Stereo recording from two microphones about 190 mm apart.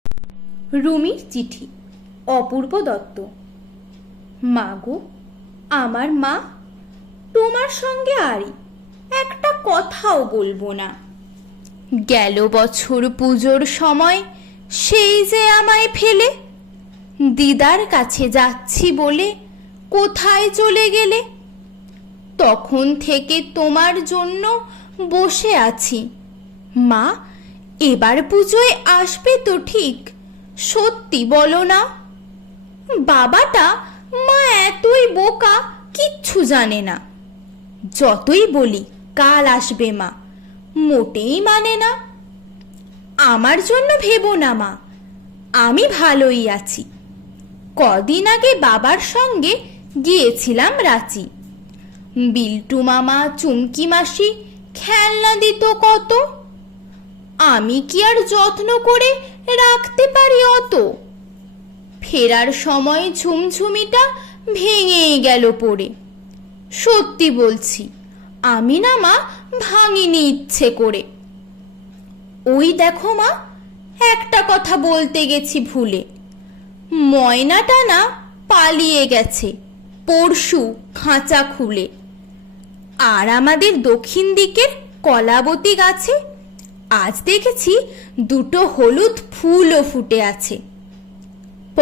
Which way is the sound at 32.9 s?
45° left (ahead or behind).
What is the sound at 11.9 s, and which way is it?
A woman's voice, 55° left (ahead or behind).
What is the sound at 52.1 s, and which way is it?
A woman's voice, 35° left (ahead or behind).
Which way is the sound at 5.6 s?
5° right (ahead or behind).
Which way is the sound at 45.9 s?
45° left (ahead or behind).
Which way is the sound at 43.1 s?
50° left (ahead or behind).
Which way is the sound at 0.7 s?
10° right (ahead or behind).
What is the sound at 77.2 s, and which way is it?
A woman's voice, 40° left (ahead or behind).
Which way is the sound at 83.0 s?
55° left (ahead or behind).